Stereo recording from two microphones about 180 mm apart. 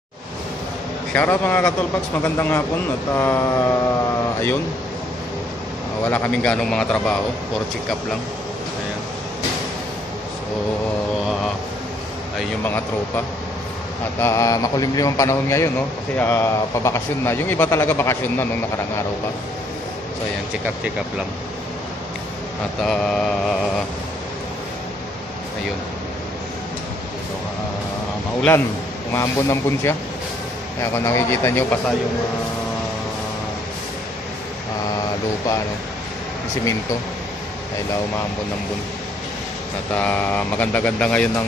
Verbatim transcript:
Shoutout mga katulpags, magandang hapon. At uh, ayun, uh, wala kaming ganong mga trabaho, for check up lang. Ayan. So uh, ayun yung mga tropa. At uh, makulimlim ang panahon ngayon, no? Kasi uh, pabakasyon na. Yung iba talaga bakasyon na nung nakarang araw pa. So ayan, check up check up lang. At uh, ayun, so uh, maulan, umaambon-ambon siya. Kaya kung nakikita nyo, basa yung uh, uh, lupa, no? Yung simento. Kaya umaambon-ambon. At uh, maganda-ganda ngayon ng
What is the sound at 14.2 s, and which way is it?
A man's voice, 20° left (ahead or behind).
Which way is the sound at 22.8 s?
5° left (ahead or behind).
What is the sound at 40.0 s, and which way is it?
Speech, 10° left (ahead or behind).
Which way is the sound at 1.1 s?
10° left (ahead or behind).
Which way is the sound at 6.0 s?
5° left (ahead or behind).